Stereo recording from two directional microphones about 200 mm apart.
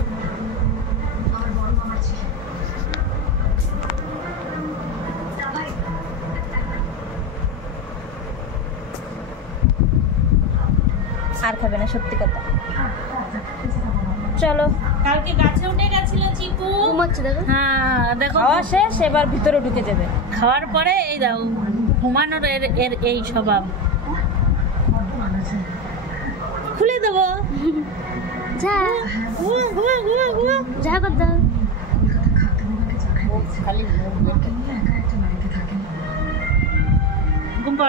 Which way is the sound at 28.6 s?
5° left (ahead or behind).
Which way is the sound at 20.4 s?
55° right (ahead or behind).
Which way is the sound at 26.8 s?
40° right (ahead or behind).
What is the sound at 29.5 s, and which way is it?
Speech, 35° right (ahead or behind).